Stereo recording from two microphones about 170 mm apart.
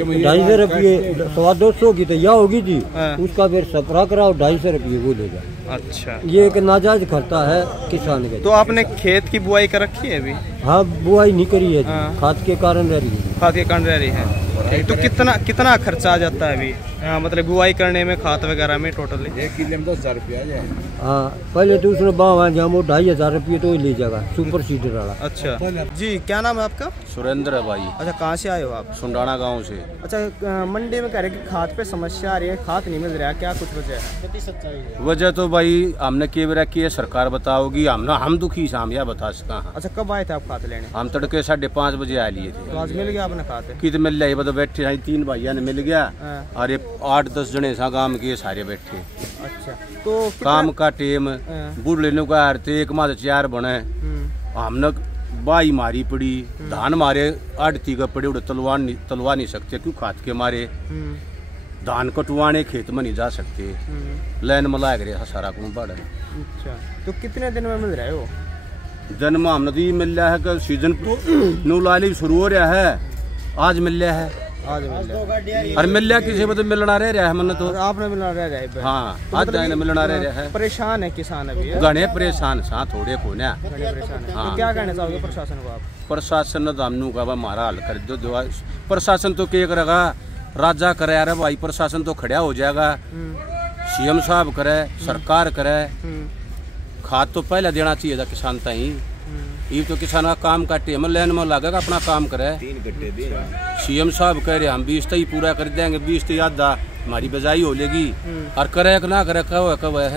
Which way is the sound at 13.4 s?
5° right (ahead or behind).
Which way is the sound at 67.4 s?
15° right (ahead or behind).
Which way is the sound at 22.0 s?
35° right (ahead or behind).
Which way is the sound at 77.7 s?
20° right (ahead or behind).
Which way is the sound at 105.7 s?
40° right (ahead or behind).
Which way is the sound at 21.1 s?
30° right (ahead or behind).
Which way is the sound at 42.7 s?
20° right (ahead or behind).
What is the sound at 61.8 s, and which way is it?
Speech, 10° right (ahead or behind).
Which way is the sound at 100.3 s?
40° right (ahead or behind).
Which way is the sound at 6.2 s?
35° right (ahead or behind).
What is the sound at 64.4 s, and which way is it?
A man's voice, 5° right (ahead or behind).